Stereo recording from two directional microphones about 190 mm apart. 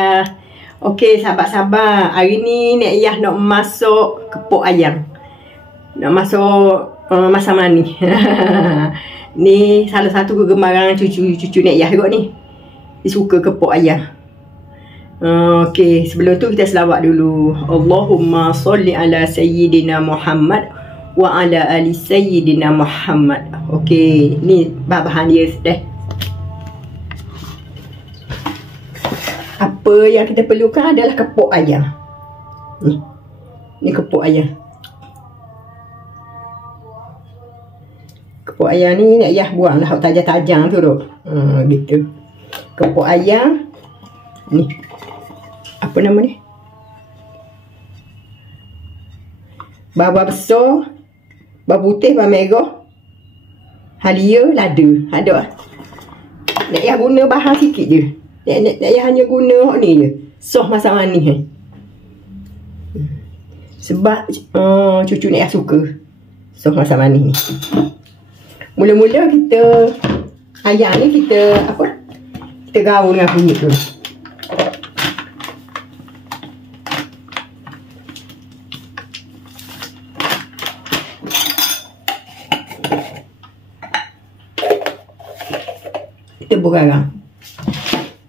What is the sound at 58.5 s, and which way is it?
A woman's voice, 30° right (ahead or behind).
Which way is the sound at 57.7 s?
15° right (ahead or behind).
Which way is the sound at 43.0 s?
20° right (ahead or behind).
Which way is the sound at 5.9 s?
5° right (ahead or behind).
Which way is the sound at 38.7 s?
25° right (ahead or behind).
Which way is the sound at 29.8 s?
20° right (ahead or behind).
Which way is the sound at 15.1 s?
Centre (ahead or behind).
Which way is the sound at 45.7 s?
35° right (ahead or behind).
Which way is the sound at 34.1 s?
25° right (ahead or behind).